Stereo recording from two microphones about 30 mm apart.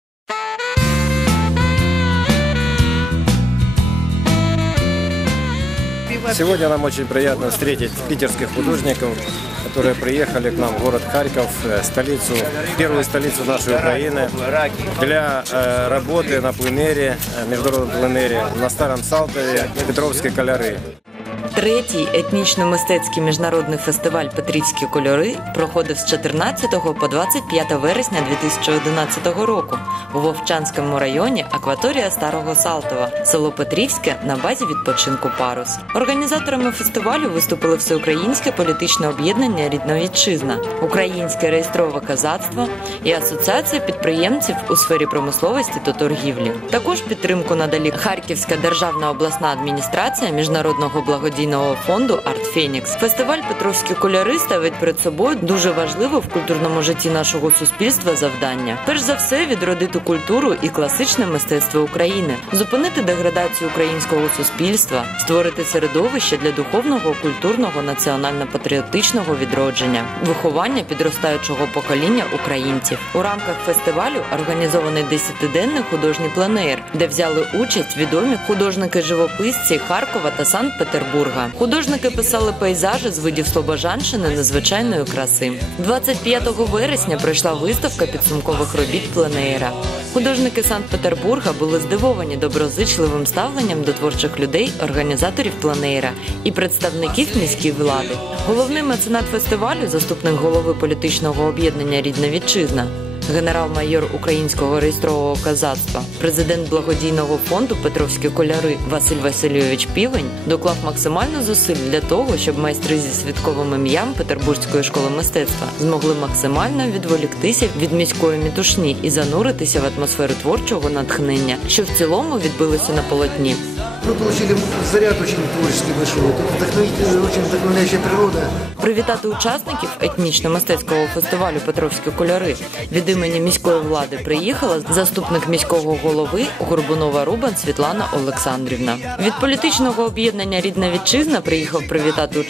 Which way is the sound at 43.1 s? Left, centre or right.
Right.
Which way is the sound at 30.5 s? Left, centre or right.
Centre.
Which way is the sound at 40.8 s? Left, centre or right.
Right.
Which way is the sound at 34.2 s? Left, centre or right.
Right.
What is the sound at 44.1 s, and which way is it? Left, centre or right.
Speech, centre.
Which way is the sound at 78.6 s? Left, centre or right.
Right.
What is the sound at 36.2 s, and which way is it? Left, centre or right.
Speech, right.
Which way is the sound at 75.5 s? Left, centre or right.
Centre.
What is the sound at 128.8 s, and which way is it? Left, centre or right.
Speech, right.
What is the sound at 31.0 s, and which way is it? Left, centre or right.
Speech, right.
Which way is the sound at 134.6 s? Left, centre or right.
Centre.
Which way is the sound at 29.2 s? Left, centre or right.
Centre.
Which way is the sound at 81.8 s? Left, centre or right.
Centre.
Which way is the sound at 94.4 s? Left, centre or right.
Right.